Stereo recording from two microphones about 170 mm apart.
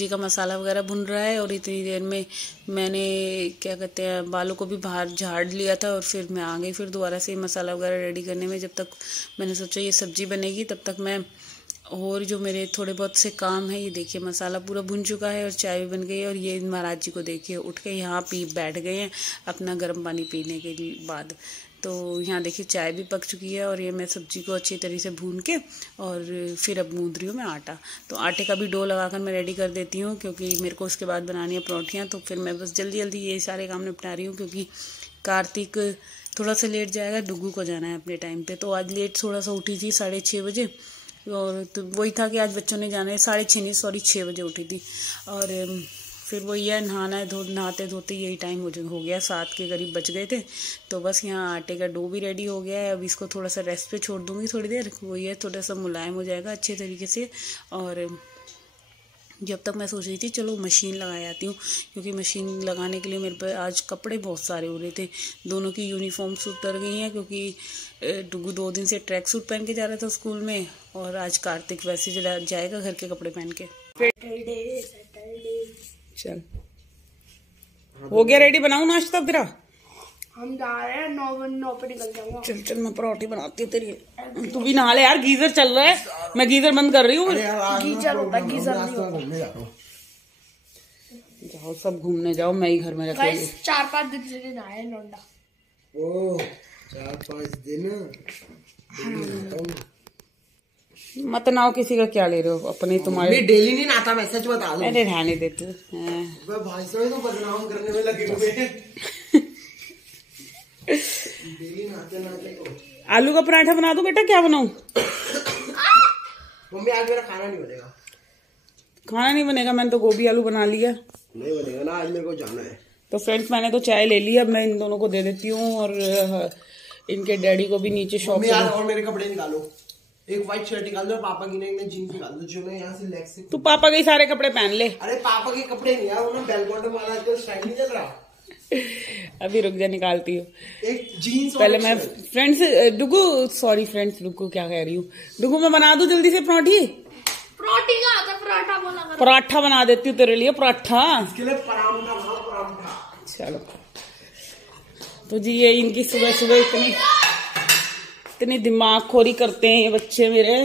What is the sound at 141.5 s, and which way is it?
A woman's voice, 20° left (ahead or behind).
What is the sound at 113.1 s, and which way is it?
A man's voice, 15° left (ahead or behind).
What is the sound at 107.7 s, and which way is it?
A man's voice, centre (ahead or behind).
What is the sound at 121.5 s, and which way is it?
Speech, centre (ahead or behind).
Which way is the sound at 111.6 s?
20° right (ahead or behind).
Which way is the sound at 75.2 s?
20° left (ahead or behind).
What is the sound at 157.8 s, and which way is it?
Dishes, centre (ahead or behind).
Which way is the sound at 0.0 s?
Centre (ahead or behind).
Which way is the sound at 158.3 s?
15° left (ahead or behind).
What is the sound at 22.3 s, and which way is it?
Speech, 5° right (ahead or behind).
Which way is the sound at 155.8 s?
35° left (ahead or behind).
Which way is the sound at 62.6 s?
Centre (ahead or behind).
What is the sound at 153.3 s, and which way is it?
Speech, 20° left (ahead or behind).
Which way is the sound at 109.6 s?
20° left (ahead or behind).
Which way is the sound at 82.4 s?
15° left (ahead or behind).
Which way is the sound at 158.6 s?
Centre (ahead or behind).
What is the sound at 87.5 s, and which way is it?
Speech, 15° right (ahead or behind).